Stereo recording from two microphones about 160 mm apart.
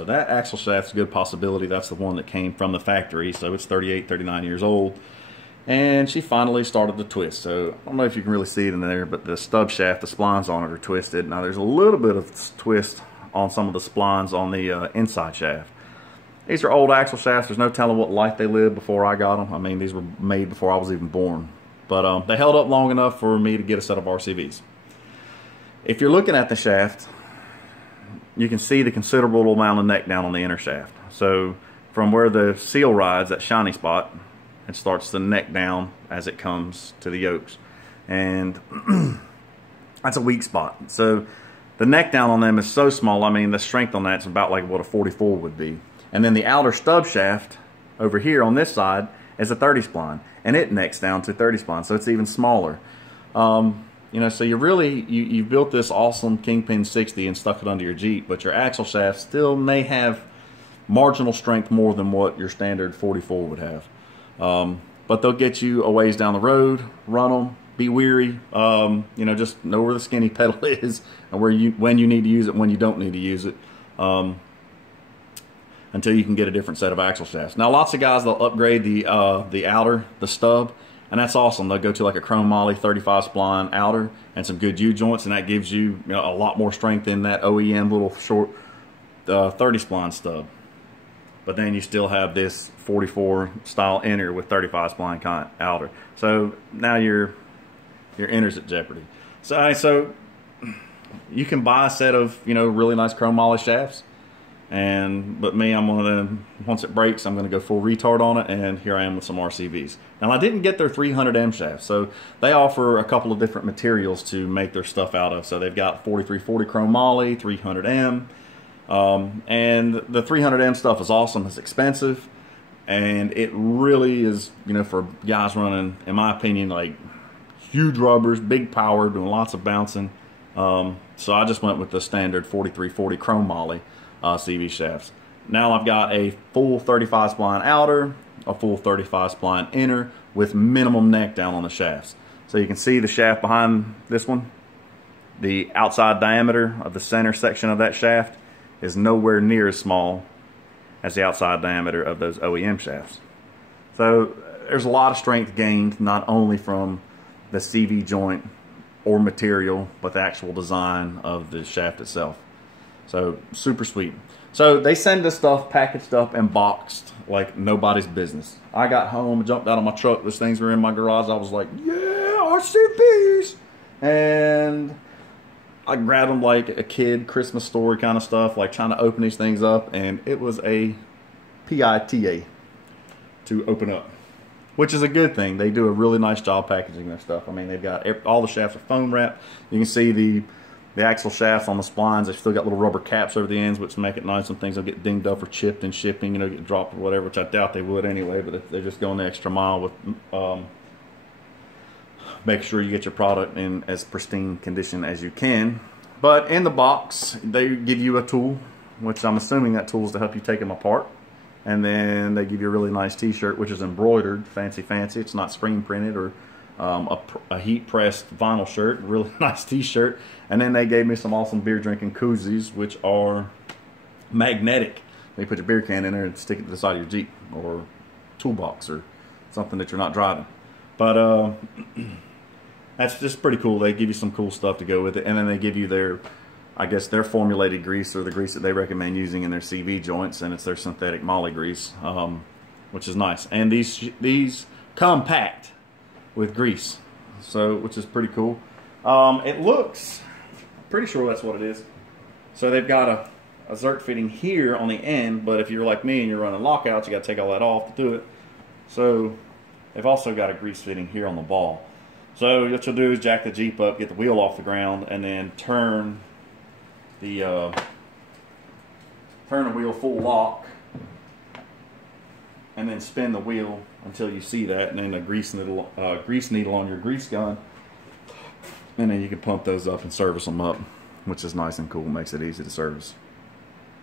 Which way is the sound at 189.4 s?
30° left (ahead or behind).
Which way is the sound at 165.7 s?
15° left (ahead or behind).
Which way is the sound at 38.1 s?
15° left (ahead or behind).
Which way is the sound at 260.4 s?
45° right (ahead or behind).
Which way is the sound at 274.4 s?
35° right (ahead or behind).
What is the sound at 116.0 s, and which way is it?
Speech, 35° left (ahead or behind).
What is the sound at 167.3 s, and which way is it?
Speech, 50° left (ahead or behind).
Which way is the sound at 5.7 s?
40° left (ahead or behind).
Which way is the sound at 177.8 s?
45° left (ahead or behind).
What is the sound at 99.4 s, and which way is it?
Speech, 50° left (ahead or behind).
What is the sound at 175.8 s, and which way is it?
Speech, 45° left (ahead or behind).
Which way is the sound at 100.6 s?
55° left (ahead or behind).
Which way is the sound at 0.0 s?
35° left (ahead or behind).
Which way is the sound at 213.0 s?
20° left (ahead or behind).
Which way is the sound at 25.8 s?
35° left (ahead or behind).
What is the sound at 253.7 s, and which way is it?
Speech, 45° right (ahead or behind).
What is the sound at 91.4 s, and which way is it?
Speech, 70° left (ahead or behind).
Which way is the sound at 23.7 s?
40° left (ahead or behind).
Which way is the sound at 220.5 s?
25° left (ahead or behind).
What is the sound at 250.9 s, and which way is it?
Speech, 80° right.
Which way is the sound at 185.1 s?
30° left (ahead or behind).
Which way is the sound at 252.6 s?
55° right (ahead or behind).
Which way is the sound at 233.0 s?
45° left (ahead or behind).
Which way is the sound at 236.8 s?
30° left (ahead or behind).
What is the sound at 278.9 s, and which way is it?
Speech, 40° left (ahead or behind).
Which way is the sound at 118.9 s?
45° left (ahead or behind).